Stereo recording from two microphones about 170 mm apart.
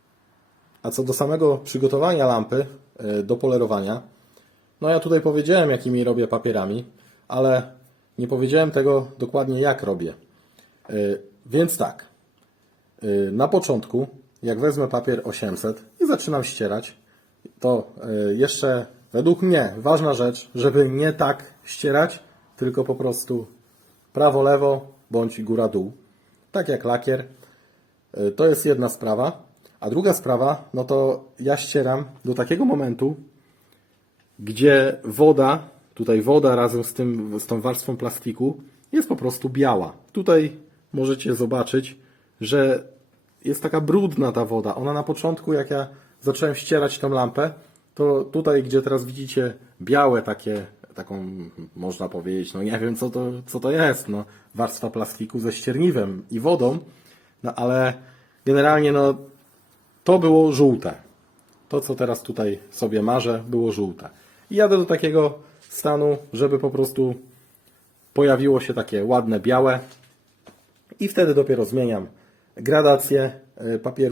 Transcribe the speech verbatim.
A co do samego przygotowania lampy do polerowania, no ja tutaj powiedziałem, jakimi robię papierami, ale nie powiedziałem tego dokładnie, jak robię. Więc tak, na początku, jak wezmę papier osiemset i zaczynam ścierać, to jeszcze według mnie ważna rzecz, żeby nie tak ścierać, tylko po prostu prawo-lewo bądź góra-dół. Tak jak lakier. To jest jedna sprawa. A druga sprawa, no to ja ścieram do takiego momentu, gdzie woda, tutaj woda razem z, tym, z tą warstwą plastiku jest po prostu biała. Tutaj możecie zobaczyć, że jest taka brudna ta woda. Ona na początku, jak ja zacząłem ścierać tą lampę, to tutaj, gdzie teraz widzicie białe takie, taką, można powiedzieć, no nie wiem co to, co to jest, no, warstwa plastiku ze ścierniwem i wodą, no ale generalnie no, to było żółte. To, co teraz tutaj sobie marzę, było żółte. I jadę do takiego stanu, żeby po prostu pojawiło się takie ładne białe i wtedy dopiero zmieniam gradację papieru.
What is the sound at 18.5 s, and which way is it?
Speech, 25° right (ahead or behind).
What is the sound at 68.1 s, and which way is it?
Speech, 10° right (ahead or behind).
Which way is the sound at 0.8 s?
20° right (ahead or behind).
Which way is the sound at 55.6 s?
15° right (ahead or behind).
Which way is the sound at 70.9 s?
15° right (ahead or behind).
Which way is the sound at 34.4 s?
10° right (ahead or behind).